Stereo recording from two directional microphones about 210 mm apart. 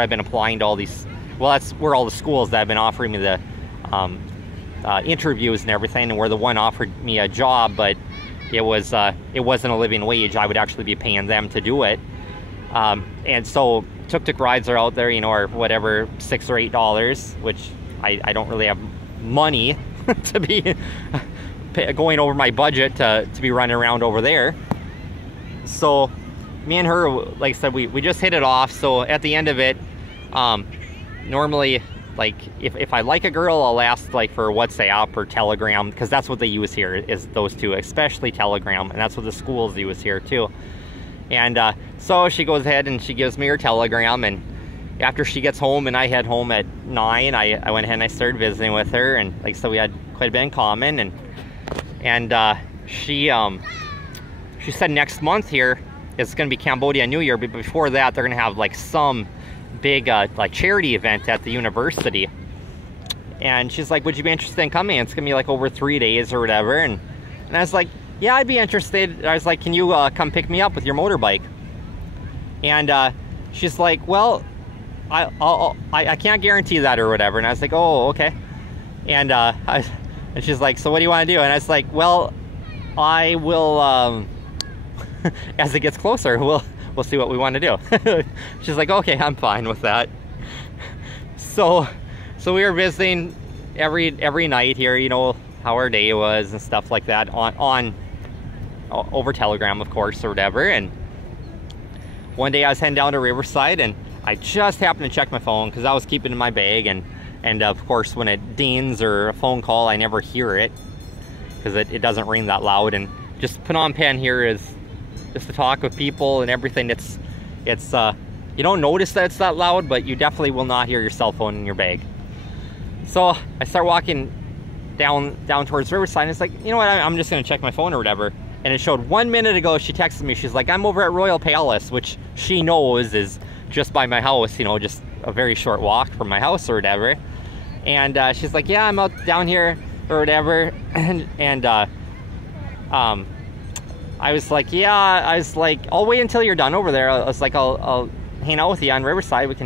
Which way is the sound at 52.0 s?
Centre (ahead or behind).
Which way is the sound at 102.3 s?
5° left (ahead or behind).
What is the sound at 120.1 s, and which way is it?
Speech, 10° left (ahead or behind).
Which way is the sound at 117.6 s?
15° left (ahead or behind).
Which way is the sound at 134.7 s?
15° left (ahead or behind).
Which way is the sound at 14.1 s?
Centre (ahead or behind).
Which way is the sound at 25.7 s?
10° left (ahead or behind).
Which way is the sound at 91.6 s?
5° left (ahead or behind).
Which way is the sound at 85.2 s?
15° left (ahead or behind).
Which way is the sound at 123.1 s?
10° left (ahead or behind).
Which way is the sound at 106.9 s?
15° left (ahead or behind).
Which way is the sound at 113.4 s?
5° right (ahead or behind).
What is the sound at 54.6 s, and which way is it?
Speech, 5° left (ahead or behind).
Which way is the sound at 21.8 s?
10° left (ahead or behind).